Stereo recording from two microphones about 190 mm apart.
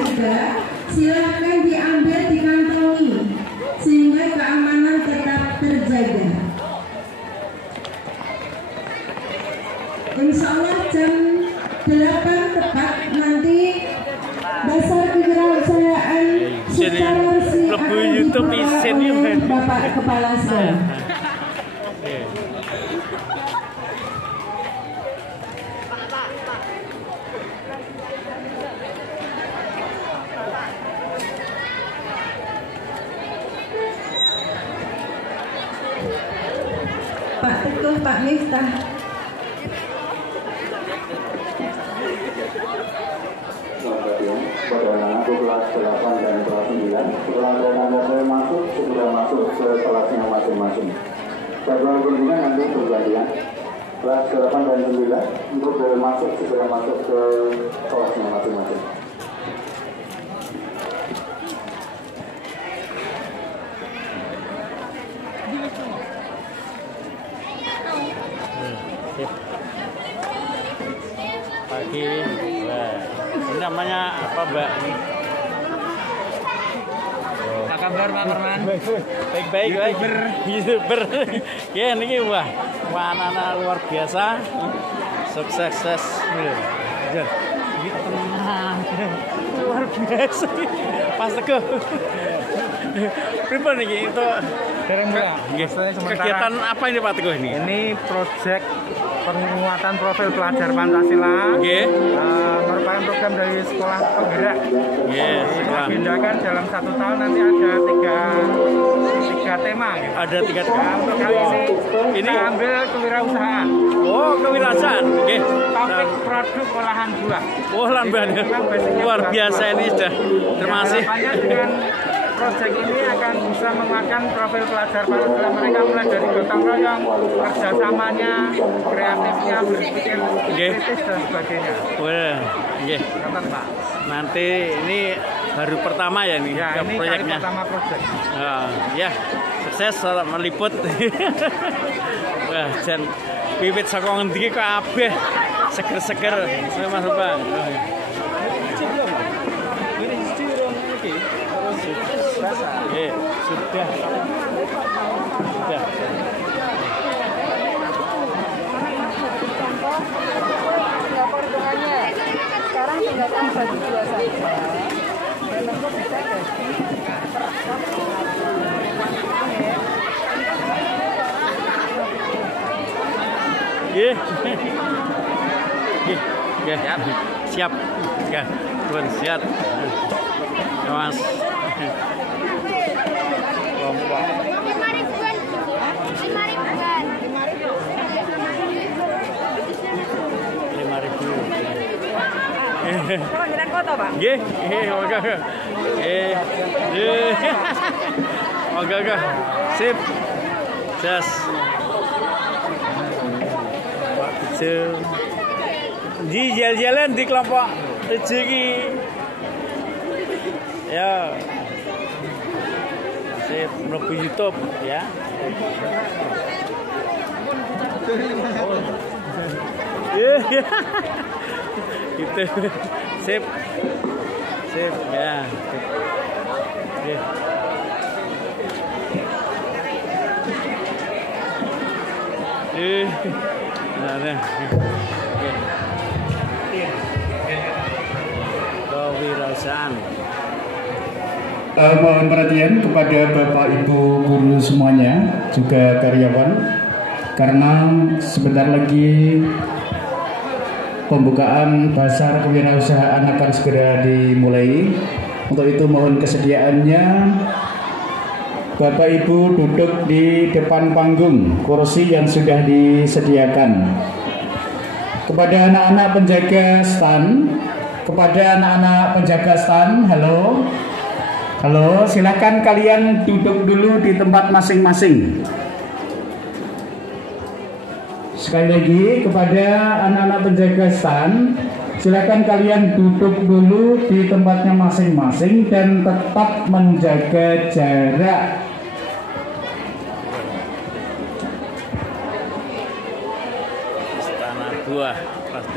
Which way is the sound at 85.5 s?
5° left (ahead or behind).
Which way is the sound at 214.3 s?
10° left (ahead or behind).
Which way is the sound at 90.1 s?
Centre (ahead or behind).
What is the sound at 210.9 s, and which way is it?
A man's voice, 10° left (ahead or behind).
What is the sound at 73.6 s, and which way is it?
A man's voice, centre (ahead or behind).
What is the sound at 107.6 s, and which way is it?
Speech, 5° left (ahead or behind).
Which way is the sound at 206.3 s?
10° left (ahead or behind).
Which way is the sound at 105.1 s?
Centre (ahead or behind).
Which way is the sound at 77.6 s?
50° right (ahead or behind).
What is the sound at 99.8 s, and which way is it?
Speech, 15° left (ahead or behind).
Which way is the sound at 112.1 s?
5° left (ahead or behind).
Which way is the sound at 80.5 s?
5° right (ahead or behind).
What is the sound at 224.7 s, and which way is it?
A man's voice, 10° left (ahead or behind).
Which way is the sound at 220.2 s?
15° left (ahead or behind).